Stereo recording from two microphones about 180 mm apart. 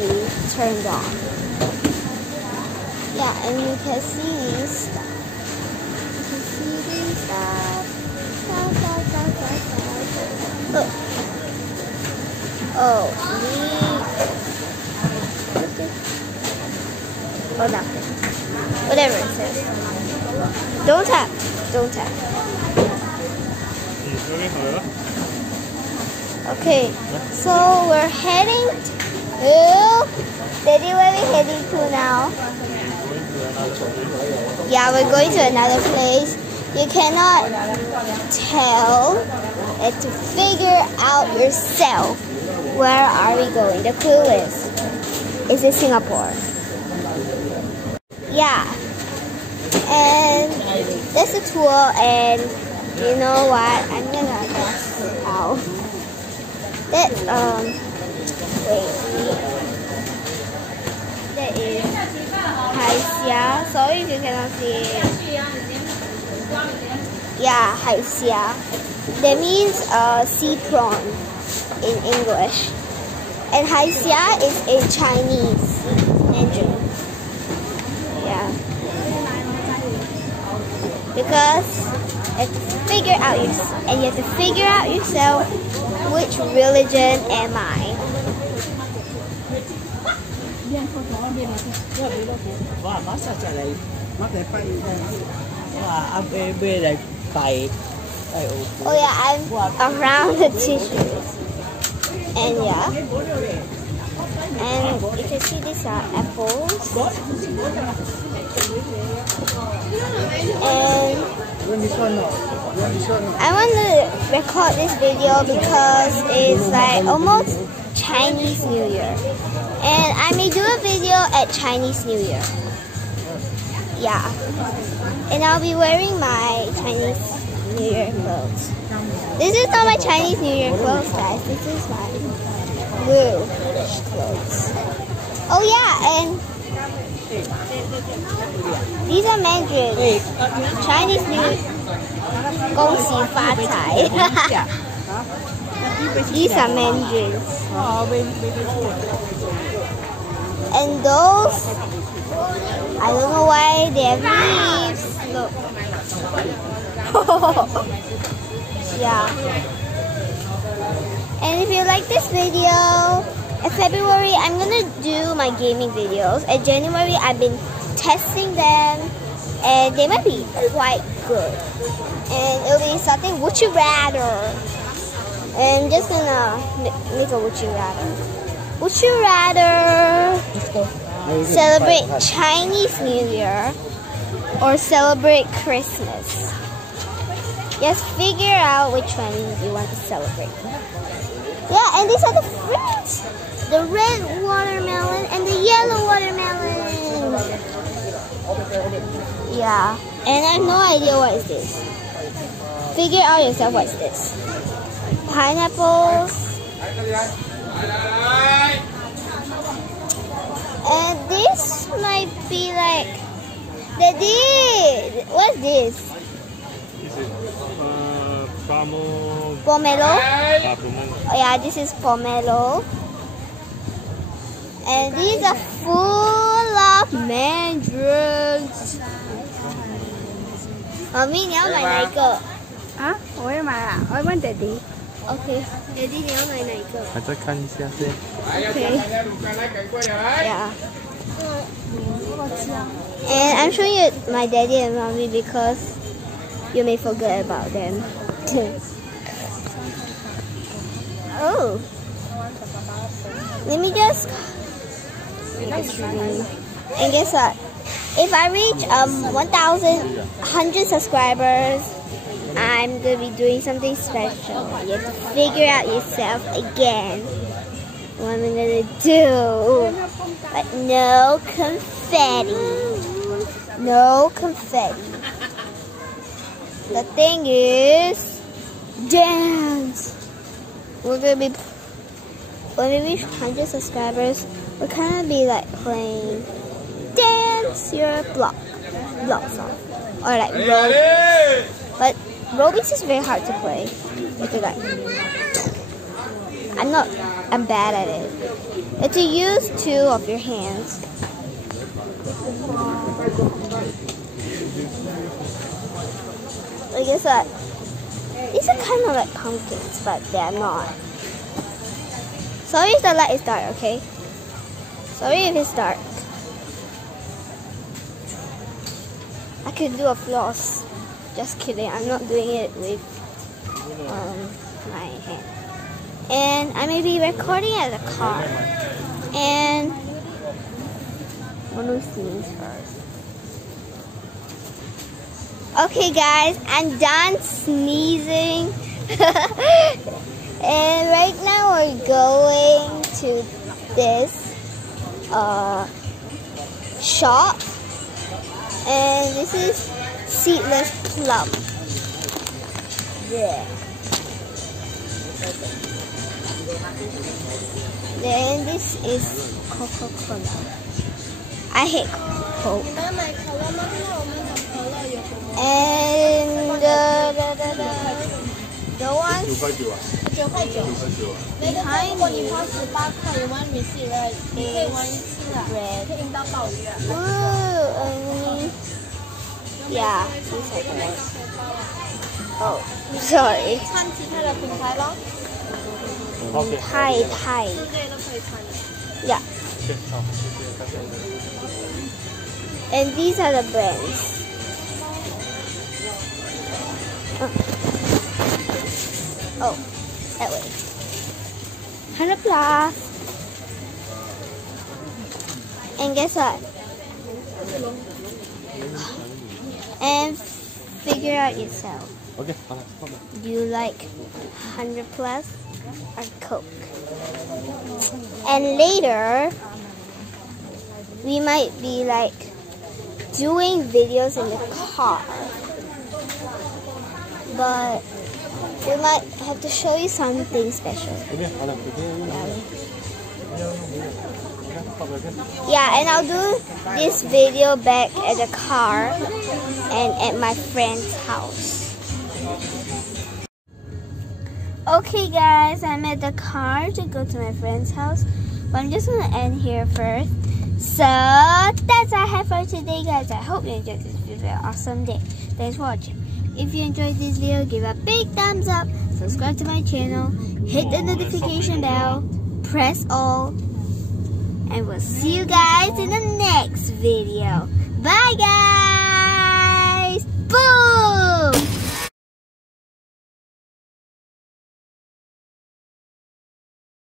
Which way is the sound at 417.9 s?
10° left (ahead or behind).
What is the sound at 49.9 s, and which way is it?
Child singing, 15° left (ahead or behind).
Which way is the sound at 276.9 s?
10° left (ahead or behind).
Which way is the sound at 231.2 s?
30° right (ahead or behind).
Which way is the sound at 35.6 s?
20° left (ahead or behind).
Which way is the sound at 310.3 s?
15° left (ahead or behind).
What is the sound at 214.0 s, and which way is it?
A child's voice, 35° left (ahead or behind).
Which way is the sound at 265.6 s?
5° left (ahead or behind).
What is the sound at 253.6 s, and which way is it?
A child's voice, 15° right (ahead or behind).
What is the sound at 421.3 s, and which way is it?
A child's voice, centre (ahead or behind).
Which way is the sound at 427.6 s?
10° left (ahead or behind).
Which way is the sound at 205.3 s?
10° left (ahead or behind).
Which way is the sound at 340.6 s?
10° left (ahead or behind).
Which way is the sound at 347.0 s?
20° left (ahead or behind).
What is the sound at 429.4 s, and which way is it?
A woman's voice, 25° left (ahead or behind).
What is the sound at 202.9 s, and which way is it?
A child's voice, 25° left (ahead or behind).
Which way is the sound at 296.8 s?
5° left (ahead or behind).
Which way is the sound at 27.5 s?
10° left (ahead or behind).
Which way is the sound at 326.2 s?
5° left (ahead or behind).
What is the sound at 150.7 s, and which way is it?
Child singing, 20° left (ahead or behind).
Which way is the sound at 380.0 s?
10° right (ahead or behind).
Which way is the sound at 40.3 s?
20° left (ahead or behind).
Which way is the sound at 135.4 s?
20° left (ahead or behind).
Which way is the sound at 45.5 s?
15° left (ahead or behind).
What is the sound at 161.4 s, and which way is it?
Child singing, 10° left (ahead or behind).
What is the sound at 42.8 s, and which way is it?
Child singing, 10° left (ahead or behind).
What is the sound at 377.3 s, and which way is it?
Babbling, 20° right (ahead or behind).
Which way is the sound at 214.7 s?
40° left (ahead or behind).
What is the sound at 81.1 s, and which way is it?
A child's voice, 5° left (ahead or behind).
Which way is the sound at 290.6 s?
25° left (ahead or behind).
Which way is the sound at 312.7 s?
5° left (ahead or behind).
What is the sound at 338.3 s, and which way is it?
A child's voice, centre (ahead or behind).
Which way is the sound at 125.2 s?
10° left (ahead or behind).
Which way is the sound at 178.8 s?
10° left (ahead or behind).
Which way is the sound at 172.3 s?
15° left (ahead or behind).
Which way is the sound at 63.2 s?
10° left (ahead or behind).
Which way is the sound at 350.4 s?
40° left (ahead or behind).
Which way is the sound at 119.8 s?
10° left (ahead or behind).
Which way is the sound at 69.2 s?
5° left (ahead or behind).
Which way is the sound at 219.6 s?
10° left (ahead or behind).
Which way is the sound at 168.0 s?
5° left (ahead or behind).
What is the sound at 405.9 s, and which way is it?
A child's voice, 5° left (ahead or behind).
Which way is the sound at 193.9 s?
Centre (ahead or behind).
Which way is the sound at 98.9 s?
25° left (ahead or behind).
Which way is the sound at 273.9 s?
15° left (ahead or behind).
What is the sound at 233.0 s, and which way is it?
Speech, 15° right (ahead or behind).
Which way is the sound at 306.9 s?
10° left (ahead or behind).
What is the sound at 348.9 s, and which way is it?
Child singing, 10° left (ahead or behind).